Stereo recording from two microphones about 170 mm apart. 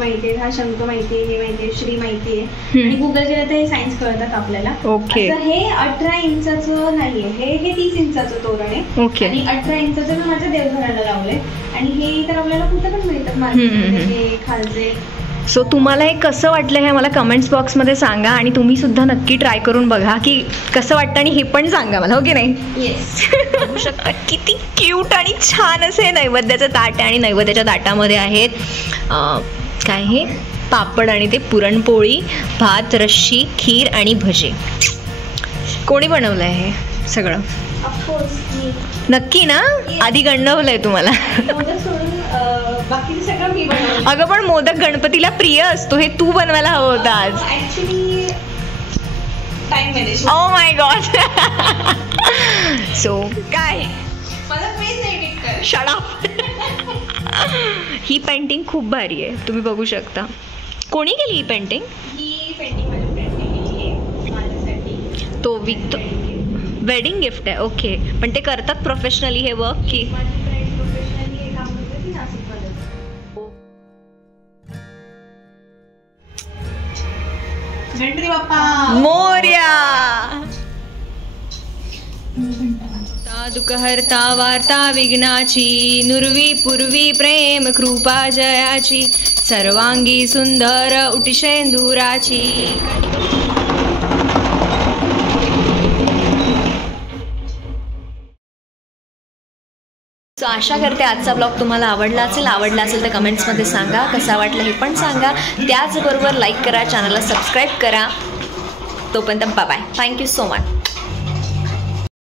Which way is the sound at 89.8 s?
5° right (ahead or behind).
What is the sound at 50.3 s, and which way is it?
A woman's voice, 15° left (ahead or behind).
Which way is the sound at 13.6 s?
5° left (ahead or behind).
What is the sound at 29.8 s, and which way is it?
A woman's voice, 5° left (ahead or behind).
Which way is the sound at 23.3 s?
5° left (ahead or behind).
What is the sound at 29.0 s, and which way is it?
Speech, 20° right (ahead or behind).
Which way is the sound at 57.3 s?
Centre (ahead or behind).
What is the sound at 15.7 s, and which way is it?
A woman's voice, 5° left (ahead or behind).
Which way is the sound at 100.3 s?
Centre (ahead or behind).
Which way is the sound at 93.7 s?
Centre (ahead or behind).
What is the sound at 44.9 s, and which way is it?
A woman's voice, 5° left (ahead or behind).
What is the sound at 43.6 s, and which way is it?
A woman's voice, 15° left (ahead or behind).